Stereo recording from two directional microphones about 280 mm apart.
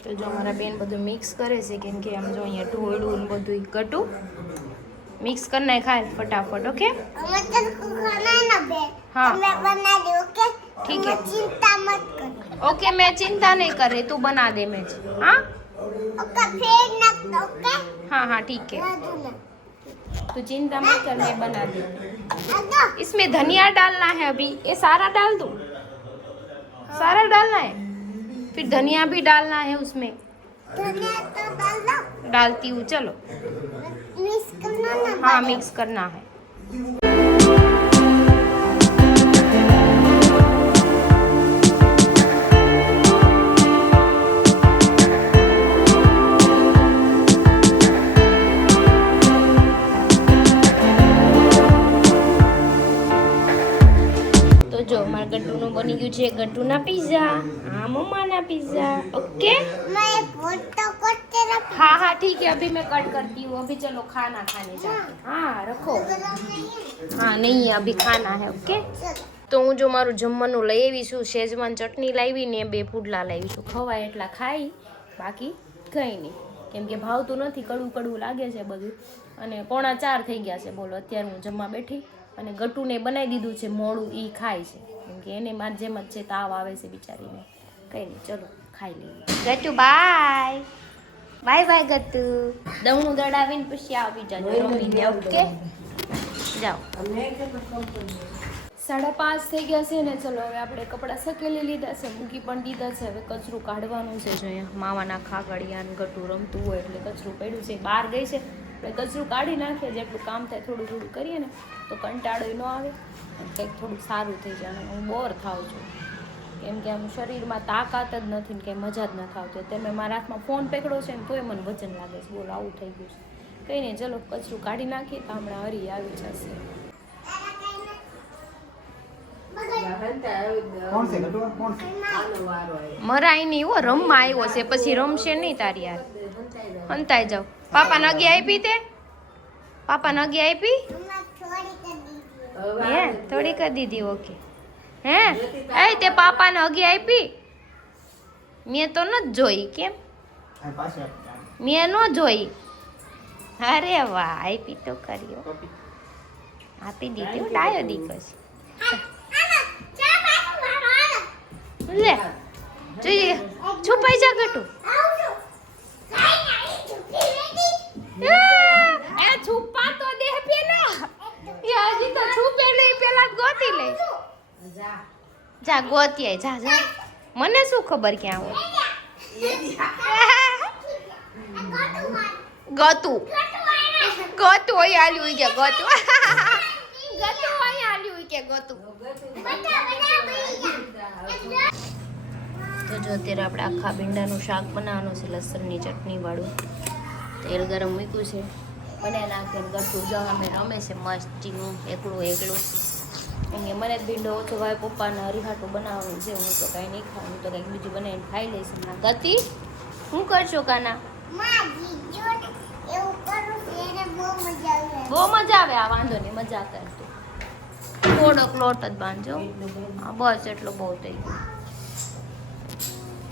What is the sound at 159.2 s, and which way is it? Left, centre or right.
Children playing, centre.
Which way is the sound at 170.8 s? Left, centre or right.
Centre.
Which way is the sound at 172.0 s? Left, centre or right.
Centre.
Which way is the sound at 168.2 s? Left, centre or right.
Centre.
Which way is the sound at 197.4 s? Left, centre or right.
Centre.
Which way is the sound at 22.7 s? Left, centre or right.
Centre.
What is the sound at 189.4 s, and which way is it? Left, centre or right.
A child's voice, centre.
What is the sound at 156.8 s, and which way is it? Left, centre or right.
A child's voice, centre.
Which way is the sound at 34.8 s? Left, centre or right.
Centre.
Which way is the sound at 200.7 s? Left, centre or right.
Centre.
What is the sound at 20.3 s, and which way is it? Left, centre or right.
A child's voice, centre.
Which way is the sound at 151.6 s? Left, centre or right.
Centre.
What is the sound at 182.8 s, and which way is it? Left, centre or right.
Speech, centre.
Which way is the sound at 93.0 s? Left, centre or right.
Centre.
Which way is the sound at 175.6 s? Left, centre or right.
Centre.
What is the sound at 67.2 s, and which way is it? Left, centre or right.
A woman's voice, centre.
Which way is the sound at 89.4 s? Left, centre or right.
Centre.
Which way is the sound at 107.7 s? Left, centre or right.
Centre.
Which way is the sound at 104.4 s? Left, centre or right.
Centre.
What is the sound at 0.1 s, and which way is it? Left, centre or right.
A woman's voice, centre.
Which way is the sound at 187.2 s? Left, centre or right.
Centre.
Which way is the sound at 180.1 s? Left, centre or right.
Centre.